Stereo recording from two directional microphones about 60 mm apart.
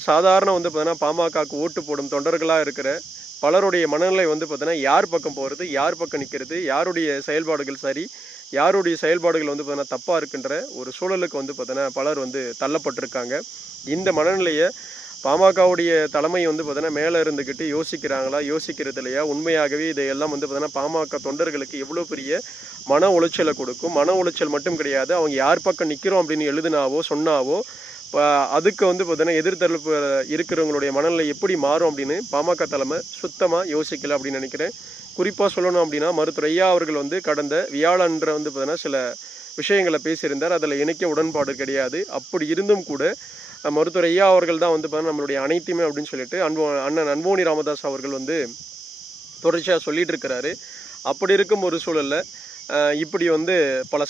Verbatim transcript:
சாதாரண வந்து பார்த்தீங்கன்னா பாமகக்கு ஓட்டு போடும் தொண்டர்களாக இருக்கிற பலருடைய மனநிலை வந்து பார்த்தீங்கன்னா யார் பக்கம் போகிறது, யார் பக்கம் நிற்கிறது, யாருடைய செயல்பாடுகள் சரி, யாருடைய செயல்பாடுகள் வந்து பார்த்தீங்கன்னா தப்பாக இருக்குன்ற ஒரு சூழலுக்கு வந்து பார்த்தீங்கன்னா பலர் வந்து தள்ளப்பட்டிருக்காங்க. இந்த மனநிலையை பாமகவுடைய தலைமை வந்து பார்த்தீங்கன்னா மேலே இருந்துக்கிட்டு யோசிக்கிறாங்களா, யோசிக்கிறது இல்லையா? உண்மையாகவே இதையெல்லாம் வந்து பார்த்தீங்கன்னா பாமக தொண்டர்களுக்கு எவ்வளோ பெரிய மன உளைச்சலை கொடுக்கும். மன உளைச்சல் மட்டும் கிடையாது, அவங்க யார் பக்கம் நிற்கிறோம் அப்படின்னு எழுதினாவோ சொன்னாவோ அதுக்கு வந்து பார்த்தீங்கன்னா எதிர்த்தரப்பு இருக்கிறவங்களுடைய மனநிலை எப்படி மாறும் அப்படின்னு பாமக தலைமை சுத்தமாக யோசிக்கலை அப்படின்னு நினைக்கிறேன். குறிப்பாக சொல்லணும் அப்படின்னா மருத்துவர் ஐயா அவர்கள் வந்து கடந்த வியாழன்ற வந்து பார்த்தீங்கன்னா சில விஷயங்களை பேசியிருந்தார். அதில் இணைக்க உடன்பாடு கிடையாது. அப்படி இருந்தும் கூட மருத்துவர் ஐயா அவர்கள் தான் வந்து பார்த்தீங்கன்னா நம்மளுடைய அனைத்துமே அப்படின்னு சொல்லிட்டு அன்போ அண்ணன் அன்போனி ராமதாஸ் அவர்கள் வந்து தொடர்ச்சியாக சொல்லிட்டு இருக்கிறாரு. அப்படி இருக்கும் ஒரு சூழலில் இப்படி வந்து பல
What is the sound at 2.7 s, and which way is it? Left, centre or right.
Cricket, centre.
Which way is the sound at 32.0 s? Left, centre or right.
Centre.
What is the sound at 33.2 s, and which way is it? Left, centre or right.
Speech, left.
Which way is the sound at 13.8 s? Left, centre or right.
Left.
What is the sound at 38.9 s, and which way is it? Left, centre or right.
Speech, centre.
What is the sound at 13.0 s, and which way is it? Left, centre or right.
Cricket, centre.